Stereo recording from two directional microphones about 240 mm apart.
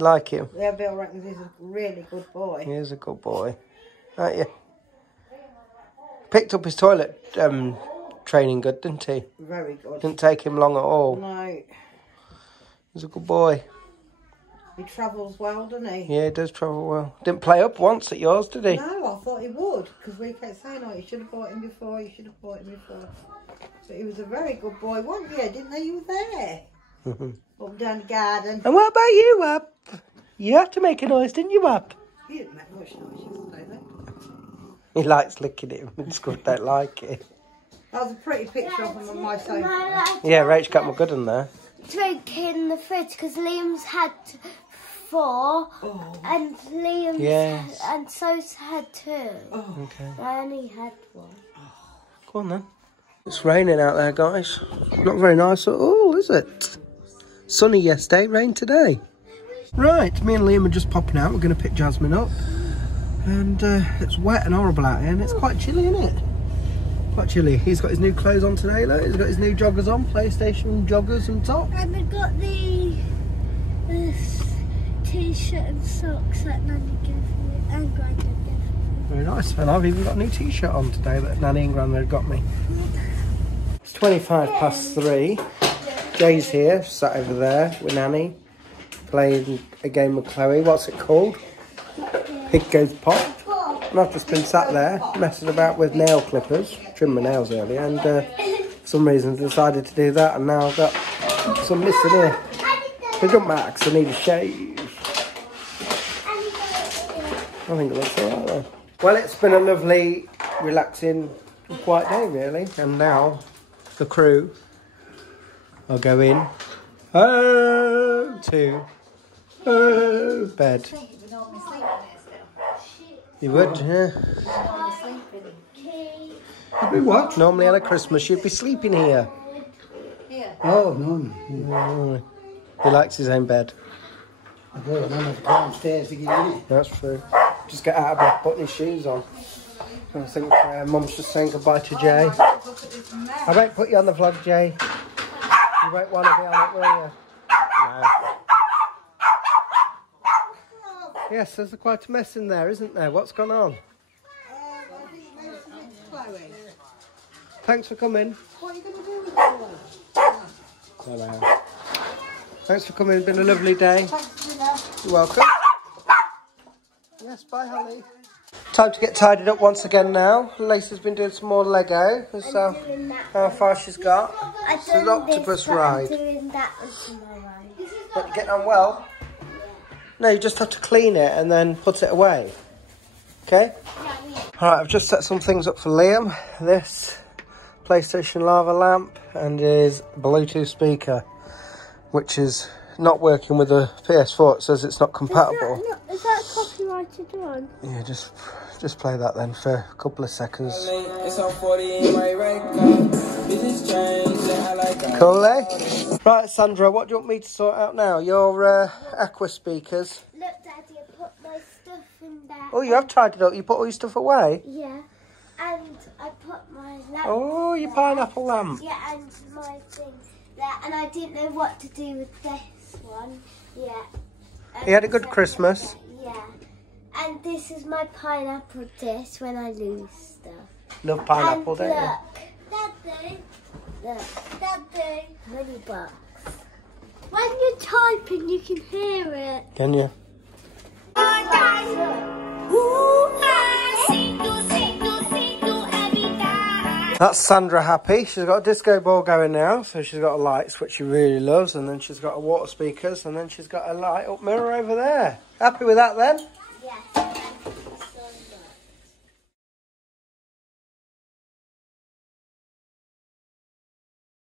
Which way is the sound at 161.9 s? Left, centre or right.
Left.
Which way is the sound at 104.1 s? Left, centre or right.
Centre.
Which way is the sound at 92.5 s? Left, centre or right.
Centre.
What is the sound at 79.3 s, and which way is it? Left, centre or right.
Speech, centre.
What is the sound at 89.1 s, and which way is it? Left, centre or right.
Speech, centre.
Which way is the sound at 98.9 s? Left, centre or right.
Centre.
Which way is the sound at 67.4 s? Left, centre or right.
Centre.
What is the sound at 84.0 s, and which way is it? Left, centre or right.
Speech, centre.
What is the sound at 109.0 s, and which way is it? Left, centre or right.
Speech, centre.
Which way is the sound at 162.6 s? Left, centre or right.
Left.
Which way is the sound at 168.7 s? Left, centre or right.
Centre.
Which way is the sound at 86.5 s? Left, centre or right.
Centre.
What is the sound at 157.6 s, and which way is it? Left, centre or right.
Speech, left.